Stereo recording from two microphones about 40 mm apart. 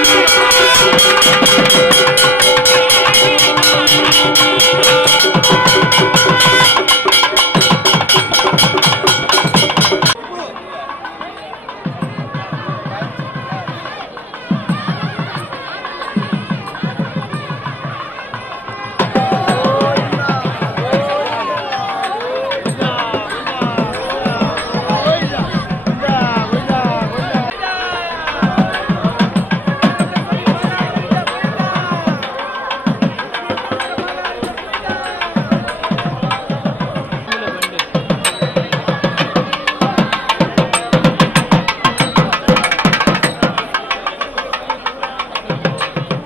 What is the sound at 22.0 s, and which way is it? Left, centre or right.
Run, left.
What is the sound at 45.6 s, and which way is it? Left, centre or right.
Music, right.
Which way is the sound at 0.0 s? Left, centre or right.
Left.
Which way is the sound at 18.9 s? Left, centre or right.
Left.